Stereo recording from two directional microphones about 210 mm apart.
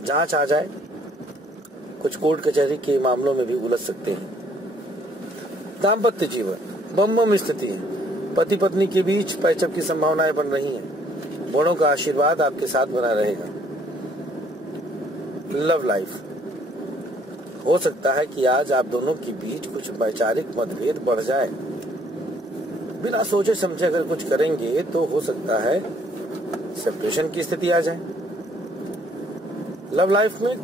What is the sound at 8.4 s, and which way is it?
Speech, 25° right (ahead or behind).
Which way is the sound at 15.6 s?
25° right (ahead or behind).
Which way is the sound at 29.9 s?
25° right (ahead or behind).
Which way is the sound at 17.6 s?
25° right (ahead or behind).